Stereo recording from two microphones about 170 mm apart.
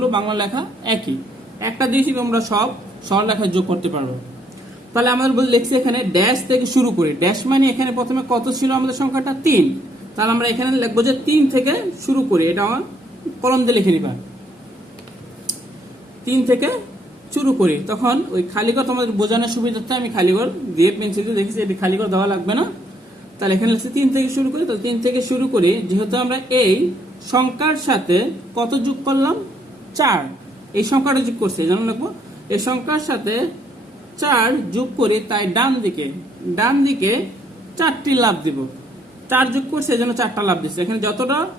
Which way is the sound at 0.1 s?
25° right (ahead or behind).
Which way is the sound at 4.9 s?
15° right (ahead or behind).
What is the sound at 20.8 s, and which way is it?
Speech, 25° right (ahead or behind).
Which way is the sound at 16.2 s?
15° right (ahead or behind).